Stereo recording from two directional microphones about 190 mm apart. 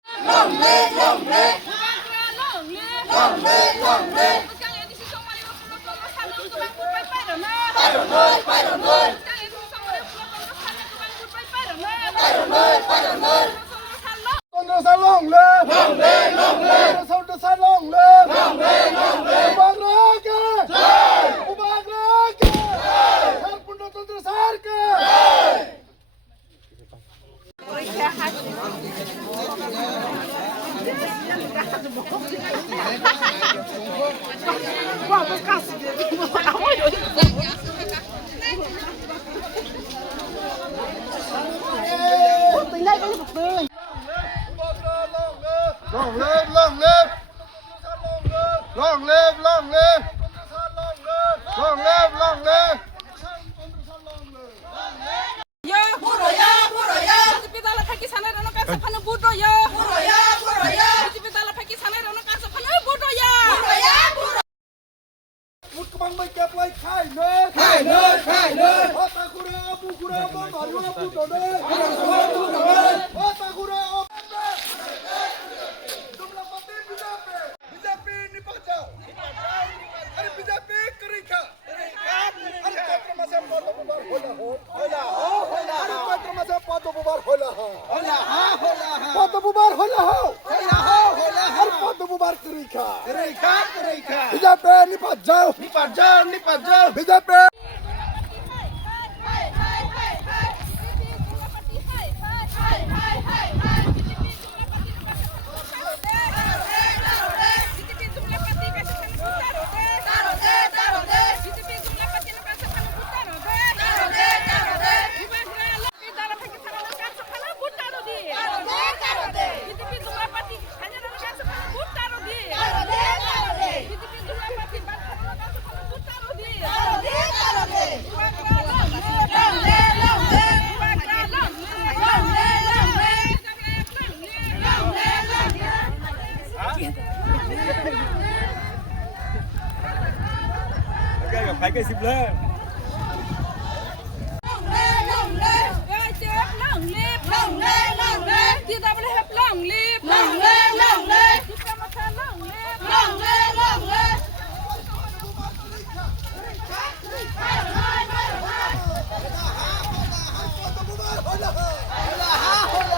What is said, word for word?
Long live, long live, long live, long live, long live, long live. Ya, puro ya, puro ya. Hospital phaki sana rano ka safano budo ya. Puro ya, puro ya. Hospital phaki sana rano ka safano budo ya. Puro ya, puro. Mut kemang mai kep lai khai ne. Khai ne, khai ne. Ota kure abu kure abu maru abu done. Abu done. Ota kure abu. Phải cái xịp lên. Lồng lê, lồng lê, ơi chết lồng lê, lồng lê, lồng lê, kia ta phải hấp lồng lê, lồng lê, lồng lê, kia ta phải ăn lồng lê, lồng lê, lồng lê. Hola, hola, hola.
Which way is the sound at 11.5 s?
Centre (ahead or behind).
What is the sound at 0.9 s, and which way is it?
Battle cry, 45° left (ahead or behind).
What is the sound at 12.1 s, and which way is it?
Battle cry, 35° left (ahead or behind).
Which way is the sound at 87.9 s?
55° left (ahead or behind).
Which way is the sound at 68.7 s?
50° left (ahead or behind).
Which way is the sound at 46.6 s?
Centre (ahead or behind).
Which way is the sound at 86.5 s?
30° left (ahead or behind).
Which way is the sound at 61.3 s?
30° left (ahead or behind).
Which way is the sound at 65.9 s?
35° left (ahead or behind).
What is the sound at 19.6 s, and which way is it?
Battle cry, 35° right (ahead or behind).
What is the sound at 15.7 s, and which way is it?
Battle cry, 50° left (ahead or behind).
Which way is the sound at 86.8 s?
15° left (ahead or behind).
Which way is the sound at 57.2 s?
25° left (ahead or behind).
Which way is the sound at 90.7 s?
60° left (ahead or behind).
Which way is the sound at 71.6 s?
30° left (ahead or behind).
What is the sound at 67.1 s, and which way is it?
Battle cry, 30° left (ahead or behind).